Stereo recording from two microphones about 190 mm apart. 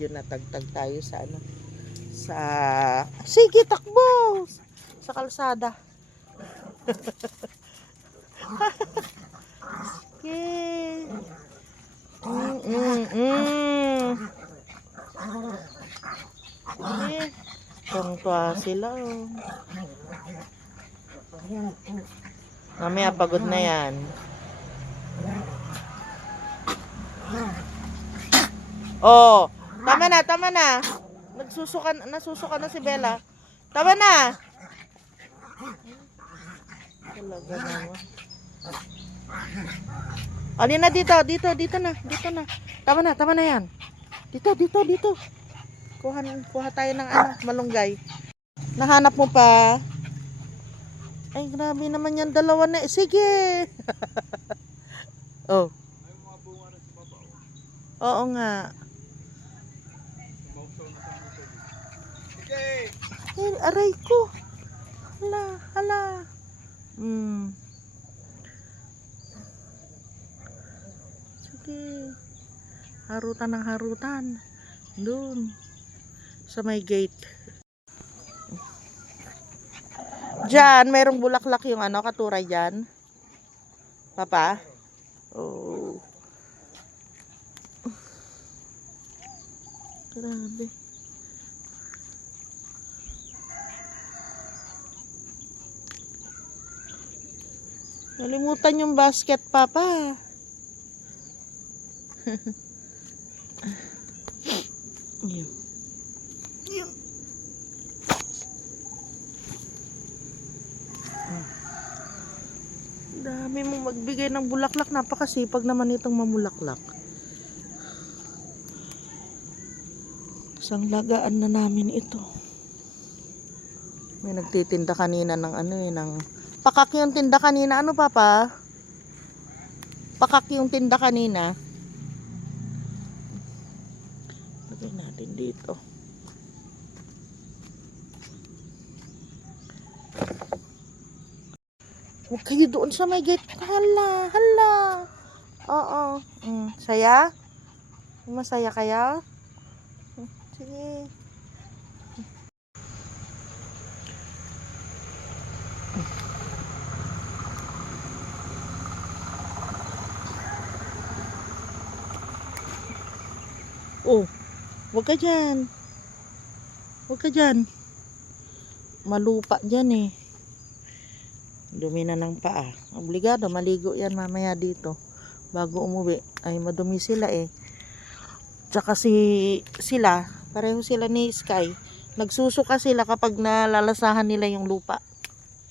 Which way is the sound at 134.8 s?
30° left (ahead or behind).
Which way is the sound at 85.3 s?
5° left (ahead or behind).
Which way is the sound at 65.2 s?
10° right (ahead or behind).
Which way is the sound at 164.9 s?
25° left (ahead or behind).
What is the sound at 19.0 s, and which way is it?
Speech, centre (ahead or behind).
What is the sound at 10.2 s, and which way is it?
Speech, 10° left (ahead or behind).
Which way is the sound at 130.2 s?
20° left (ahead or behind).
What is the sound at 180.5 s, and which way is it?
Speech, 15° left (ahead or behind).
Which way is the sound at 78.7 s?
Centre (ahead or behind).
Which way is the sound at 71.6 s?
10° right (ahead or behind).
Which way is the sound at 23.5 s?
10° left (ahead or behind).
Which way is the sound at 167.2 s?
50° left (ahead or behind).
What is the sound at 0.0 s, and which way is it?
Speech, 15° left (ahead or behind).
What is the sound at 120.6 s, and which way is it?
Speech, 35° left (ahead or behind).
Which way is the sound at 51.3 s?
10° left (ahead or behind).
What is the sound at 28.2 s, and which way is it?
Sneeze, 10° right (ahead or behind).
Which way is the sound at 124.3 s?
20° left (ahead or behind).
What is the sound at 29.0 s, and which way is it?
Speech, 10° left (ahead or behind).